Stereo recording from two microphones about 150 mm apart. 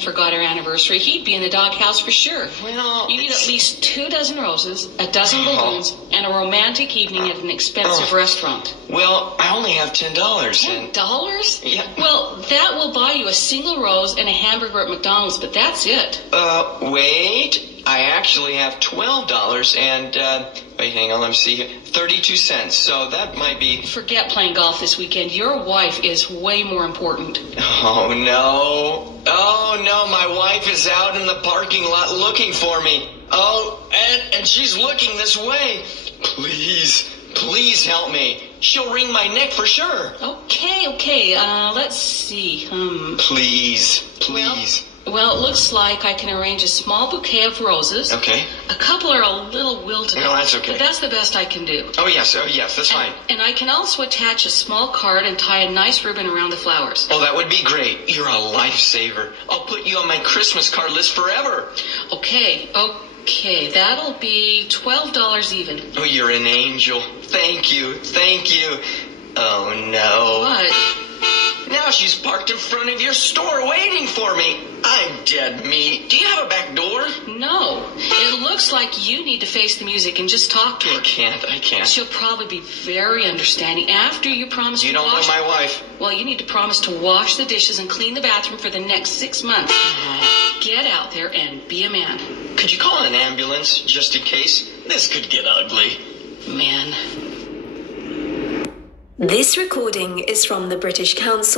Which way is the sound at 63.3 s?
30° left (ahead or behind).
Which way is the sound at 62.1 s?
30° left (ahead or behind).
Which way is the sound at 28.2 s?
30° left (ahead or behind).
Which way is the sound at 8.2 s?
30° left (ahead or behind).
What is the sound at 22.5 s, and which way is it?
A man's voice, 35° left (ahead or behind).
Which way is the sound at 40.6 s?
30° left (ahead or behind).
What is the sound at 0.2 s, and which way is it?
A woman's voice, 35° left (ahead or behind).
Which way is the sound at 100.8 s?
35° left (ahead or behind).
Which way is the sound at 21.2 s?
30° left (ahead or behind).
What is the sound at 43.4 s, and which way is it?
A woman's voice, 30° left (ahead or behind).